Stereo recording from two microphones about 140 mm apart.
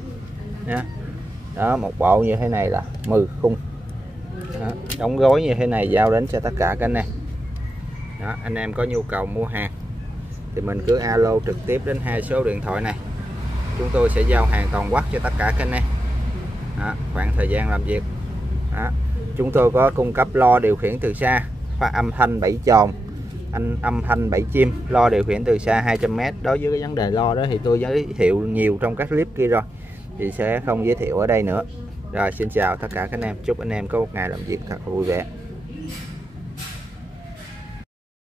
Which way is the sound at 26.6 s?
25° left (ahead or behind).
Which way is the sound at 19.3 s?
15° right (ahead or behind).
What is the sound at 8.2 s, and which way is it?
Speech, 10° right (ahead or behind).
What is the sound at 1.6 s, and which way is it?
Speech, 15° right (ahead or behind).